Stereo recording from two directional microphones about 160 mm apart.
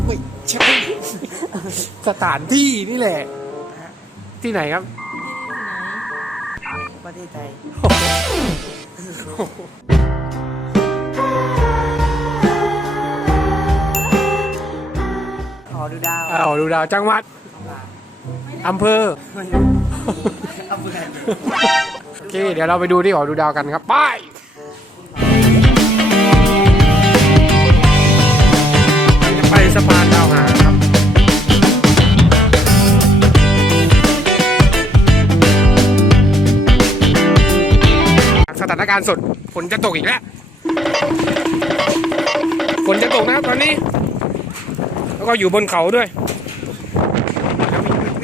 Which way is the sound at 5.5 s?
5° left (ahead or behind).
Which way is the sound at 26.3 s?
Centre (ahead or behind).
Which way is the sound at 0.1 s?
45° right (ahead or behind).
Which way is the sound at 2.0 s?
20° right (ahead or behind).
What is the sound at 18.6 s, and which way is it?
Speech, 10° left (ahead or behind).